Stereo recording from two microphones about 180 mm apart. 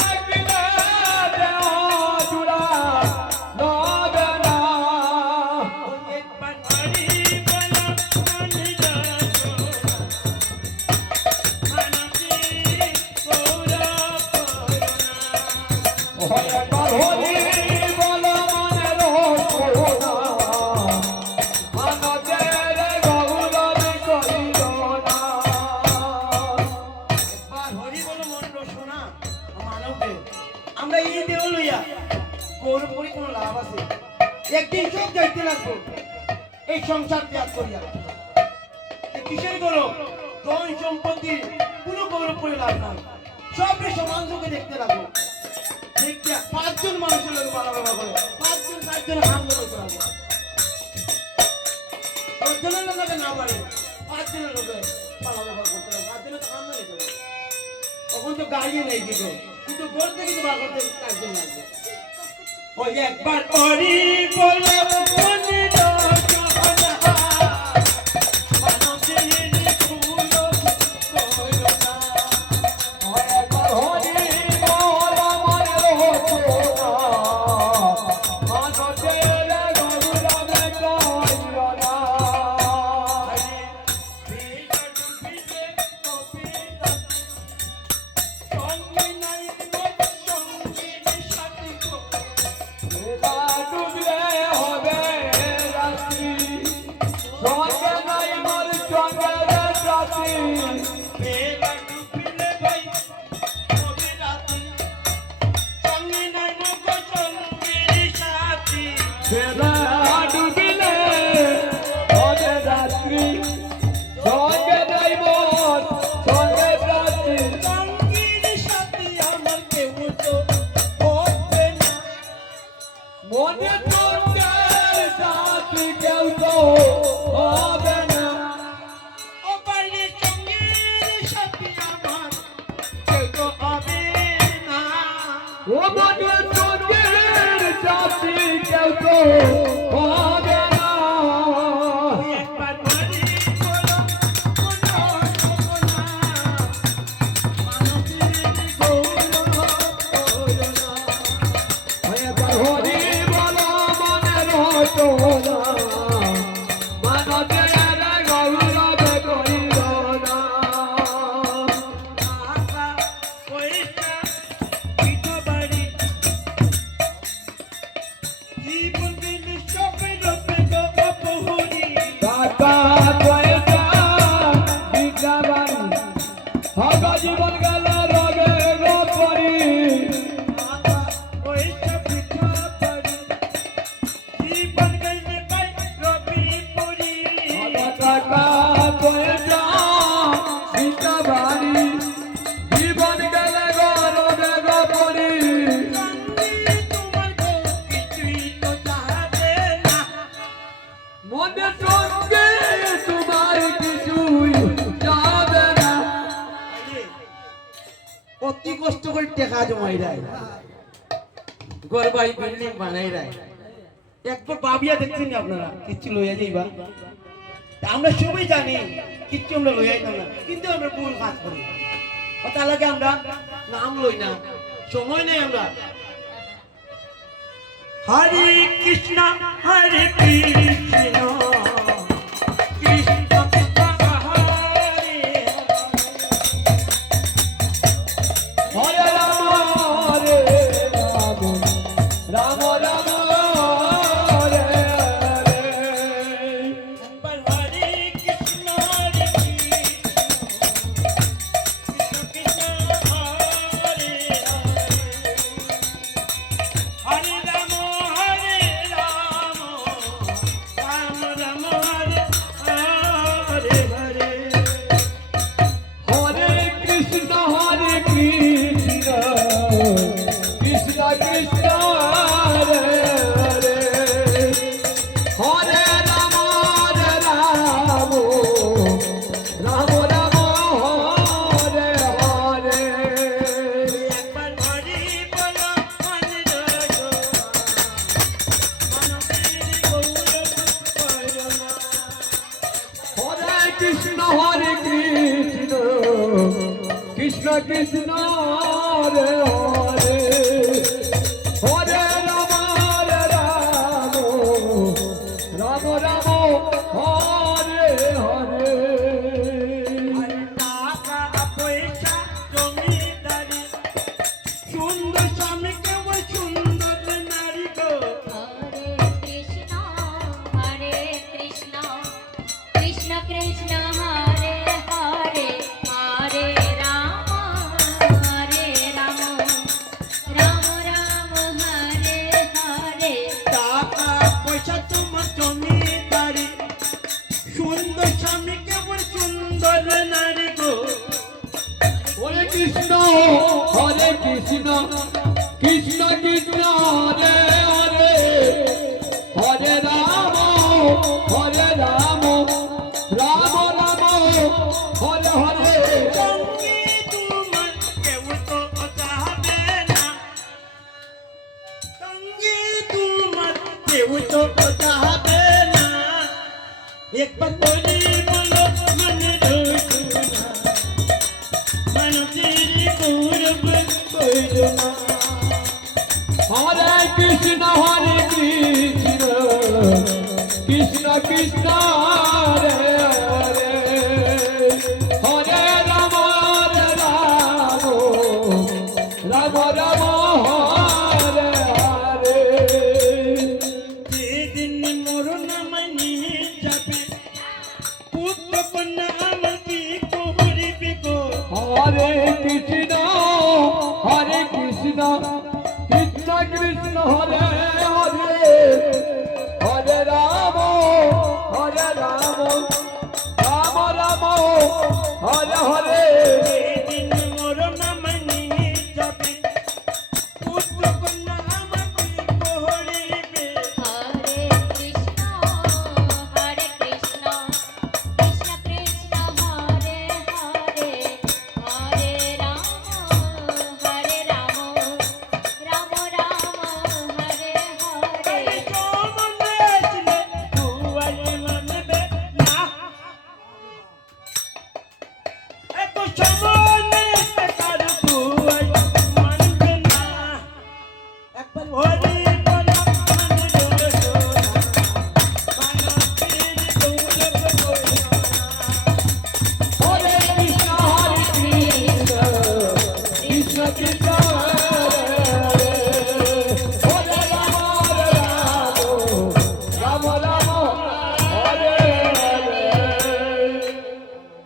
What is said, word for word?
সংসার ত্যাগ করিয়া কিসের গৌরব ধন সম্পত্তি কোনো গৌরব করে লাভ নাই সবকে সমান চোখে দেখতে লাগবো পাঁচজন মানুষের লোক বাড়াবাড়া করে পাঁচজন চারজন হাম করতে লাগবো দশজনের লোকে না পারে পাঁচজনের লোকে বাড়াবাড়া করতে লাগবো পাঁচজনের হাম না নিতে লাগবে তখন তো গাড়িও নেই কিছু কিন্তু গড়তে কিছু বার করতে চারজন লাগবে ওই একবার পরি বলে একবার বাবিয়া দেখছেন আপনারা কিচ্ছু লইয়া যাইবা আমরা সবাই জানি কিচ্ছু আমরা লইয়া যাইতাম না কিন্তু আমরা ভুল কাজ করি তার লাগে আমরা নাম লই না সময় নেই আমরা হরে কৃষ্ণ হরে Krishna Krishna Krishna Hare Hare Hare Rama Hare Rama Rama Rama Hare Hare Taka Poisha Jomidari Sundar Swami ke wo sundar nari go Hare Krishna Hare Krishna Krishna Krishna Hare Hare Hare Krishna, Hare Krishna, Krishna Krishna, Hare Hare, Hare Rama, Hare Rama, Rama Rama, Hare Hare. Jangi tumar kevu to chahabe na, jangi tumar kevu to chahabe na, ek baar boli bolo man dosna. Hare Krishna, Hare Krishna, Krishna Krishna, Hare Hare, Hare Rama, Hare Rama, Rama Rama, Hare Hare. Jedin moru namani jape, putra panna amati kohori biko. Hare Krishna, Hare Krishna, Krishna Krishna, Hare Hare, Hare Rama, Hare Rama, Rama Rama, Hare Hare. Jedin moru namani jape, putra panna amati kohori biko. Hare Krishna, Hare Krishna, Krishna Krishna, Hare Hare, Hare Rama, Hare Rama, Rama Rama, Hare Hare.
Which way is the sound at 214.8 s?
10° right (ahead or behind).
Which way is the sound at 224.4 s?
25° right (ahead or behind).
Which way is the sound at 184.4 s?
15° right (ahead or behind).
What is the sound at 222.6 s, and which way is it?
A man's voice, 15° right (ahead or behind).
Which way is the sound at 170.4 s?
15° right (ahead or behind).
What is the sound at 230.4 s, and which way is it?
Music, 20° right (ahead or behind).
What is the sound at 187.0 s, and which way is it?
Music, 20° right (ahead or behind).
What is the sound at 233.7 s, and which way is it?
Music, 20° right (ahead or behind).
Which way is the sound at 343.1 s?
30° right (ahead or behind).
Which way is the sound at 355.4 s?
20° right (ahead or behind).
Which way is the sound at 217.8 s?
15° right (ahead or behind).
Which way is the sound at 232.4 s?
30° right (ahead or behind).